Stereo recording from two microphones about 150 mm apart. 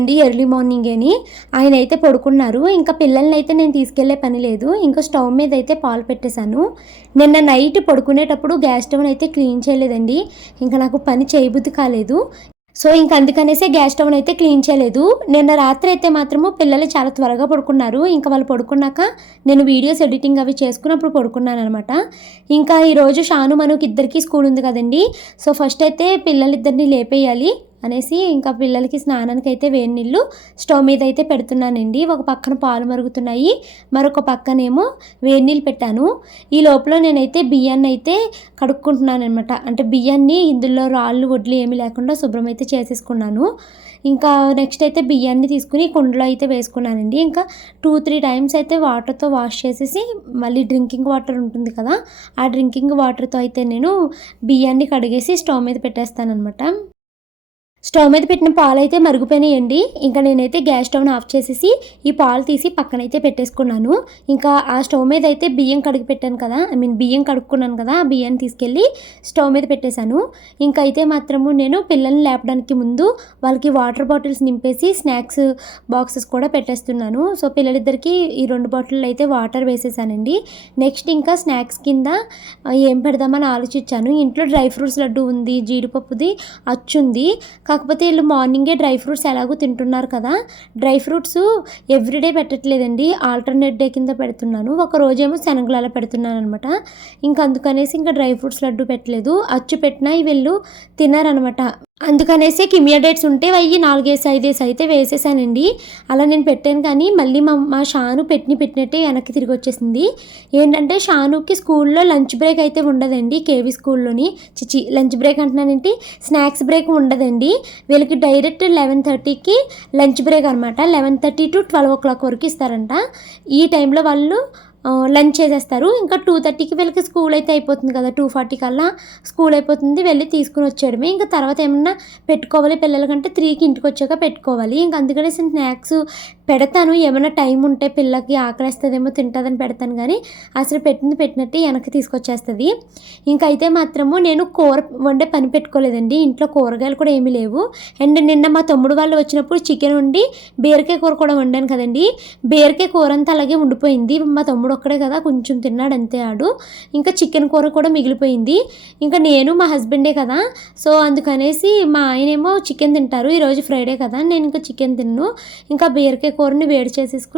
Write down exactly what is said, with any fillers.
అండి early morning అని ఆయన అయితే పడుకున్నారు. ఇంకా పిల్లల్ని అయితే నేను తీసుకెళ్లే పని లేదు. ఇంకా స్టవ్ మీద అయితే పాలు పెట్టేశాను. నిన్న నైట్ పడుకునేటప్పుడు గ్యాస్ స్టవ్ అయితే క్లీన్ చేయలేదండి. ఇంకా నాకు పని చేయబుద్ధి కాలేదు. సో ఇంక అందుకనేసే గ్యాస్ స్టవ్ అయితే క్లీన్ చేయలేదు. నిన్న రాత్రి అయితే మాత్రము పిల్లలు చాలా త్వరగా పడుకున్నారు. ఇంకా వాళ్ళు పడుకున్నాక నేను వీడియోస్ ఎడిటింగ్ అవి చేసుకున్నప్పుడు పడుకున్నాను అనమాట. ఇంకా ఈరోజు షాను మనకి ఇద్దరికి స్కూల్ ఉంది కదండి. సో ఫస్ట్ అయితే పిల్లలిద్దరిని లేపేయాలి అనేసి ఇంకా పిల్లలకి స్నానానికి అయితే వేడి నీళ్ళు స్టవ్ మీద అయితే పెడుతున్నానండి. ఒక పక్కన పాలు మరుగుతున్నాయి, మరొక పక్కనేమో వేడి నీళ్ళు పెట్టాను. ఈ లోపల నేనైతే బియ్యాన్ని అయితే కడుక్కుంటున్నాను అనమాట. అంటే బియ్యాన్ని ఇందులో రాళ్ళు వడ్లు ఏమీ లేకుండా శుభ్రం అయితే చేసేసుకున్నాను. ఇంకా నెక్స్ట్ అయితే బియ్యాన్ని తీసుకుని కుండలో అయితే వేసుకున్నానండి. ఇంకా టూ త్రీ టైమ్స్ అయితే వాటర్తో వాష్ చేసేసి మళ్ళీ డ్రింకింగ్ వాటర్ ఉంటుంది కదా, ఆ డ్రింకింగ్ వాటర్తో అయితే నేను బియ్యాన్ని కడిగేసి స్టవ్ మీద పెట్టేస్తాను అనమాట. స్టవ్ మీద పెట్టిన పాలు అయితే మరుగుపోయినాయండి. ఇంకా నేనైతే గ్యాస్ స్టవ్ని ఆఫ్ చేసేసి ఈ పాలు తీసి పక్కనైతే పెట్టేసుకున్నాను. ఇంకా ఆ స్టవ్ మీద అయితే బియ్యం కడిగి పెట్టాను కదా, ఐ మీన్ బియ్యం కడుక్కున్నాను కదా, ఆ బియ్యాన్ని తీసుకెళ్ళి స్టవ్ మీద పెట్టేశాను. ఇంకా అయితే మాత్రము నేను పిల్లల్ని లేపడానికి ముందు వాళ్ళకి వాటర్ బాటిల్స్ నింపేసి స్నాక్స్ బాక్సెస్ కూడా పెట్టేస్తున్నాను. సో పిల్లలిద్దరికి ఈ రెండు బాటిల్ అయితే వాటర్ వేసేసానండి. నెక్స్ట్ ఇంకా స్నాక్స్ కింద ఏం పెడదామని ఆలోచించాను. ఇంట్లో డ్రై ఫ్రూట్స్ లడ్డు ఉంది, జీడిపప్పుది అచ్చుంది. కాకపోతే వీళ్ళు మార్నింగే డ్రై ఫ్రూట్స్ ఎలాగో తింటున్నారు కదా, dry fruits everyday పెట్టట్లేదండి, alternate day కింద పెడుతున్నాను. ఒక రోజేమో శనగలాల పెడుతున్నాను అనమాట. ఇంకా అందుకనేసి ఇంకా డ్రై ఫ్రూట్స్ లడ్డు పెట్టలేదు. అచ్చు పెట్టినా వీళ్ళు తిన్నారనమాట. అందుకనేసి కిమియా డేట్స్ ఉంటే అవి నాలుగేసి ఐదేసి అయితే వేసేసానండి. అలా నేను పెట్టాను. కానీ మళ్ళీ మా మా షాను పెట్టిన పెట్టినట్టే వెనక్కి తిరిగి వచ్చేసింది. ఏంటంటే షానుకి స్కూల్లో లంచ్ బ్రేక్ అయితే ఉండదండి. కేవీ స్కూల్లోని చిచి లంచ్ బ్రేక్ అంటున్నానంటే స్నాక్స్ బ్రేక్ ఉండదండి. వీళ్ళకి డైరెక్ట్ లెవెన్ థర్టీకి లంచ్ బ్రేక్ అనమాట. Eleven thirty to twelve oh clock వరకు ఇస్తారంట. ఈ టైంలో వాళ్ళు లంచ్ చేసేస్తారు. ఇంకా టూ థర్టీకి వీళ్ళకి స్కూల్ అయితే అయిపోతుంది కదా, టూ ఫార్టీ కల్లా స్కూల్ అయిపోతుంది, వెళ్ళి తీసుకుని వచ్చేయడమే. ఇంకా తర్వాత ఏమన్నా పెట్టుకోవాలి పిల్లలకంటే త్రీకి ఇంటికి వచ్చాక పెట్టుకోవాలి. ఇంకా అందుకనే స్నాక్స్ పెడతాను, ఏమైనా టైం ఉంటే పిల్లకి ఆకలిస్తుందేమో తింటుందని పెడతాను. కానీ అసలు పెట్టింది పెట్టినట్టు వెనక్కి తీసుకొచ్చేస్తుంది. ఇంకైతే మాత్రము నేను కూర వండే పని పెట్టుకోలేదండి. ఇంట్లో కూరగాయలు కూడా ఏమీ లేవు. అండ్ నిన్న మా తమ్ముడు వాళ్ళు వచ్చినప్పుడు చికెన్ వండి బీరకాయ కూర కూడా వండాను కదండి. బీరకాయ కూర అంతా అలాగే ఉండిపోయింది. మా తమ్ముడు ఒక్కడే కదా కొంచెం తిన్నాడు అంతే ఆడు. ఇంకా చికెన్ కూర కూడా మిగిలిపోయింది. ఇంకా నేను మా హస్బెండే కదా, సో అందుకనేసి మా ఆయనేమో చికెన్ తింటారు. ఈరోజు ఫ్రైడే కదా, నేను ఇంకా చికెన్ తిన్ను. ఇంకా బీరకాయ కూరని వేడి చేసేసుకుని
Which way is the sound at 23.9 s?
35° right (ahead or behind).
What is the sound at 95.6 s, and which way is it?
Speech, 35° right (ahead or behind).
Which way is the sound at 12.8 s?
45° right (ahead or behind).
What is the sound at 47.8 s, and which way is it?
Speech, 35° right (ahead or behind).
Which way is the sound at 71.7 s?
35° right (ahead or behind).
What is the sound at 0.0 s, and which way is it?
A woman's voice, 30° right (ahead or behind).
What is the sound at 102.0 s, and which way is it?
Speech, 45° right (ahead or behind).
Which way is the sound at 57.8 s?
40° right (ahead or behind).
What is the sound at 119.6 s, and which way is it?
A woman's voice, 30° right (ahead or behind).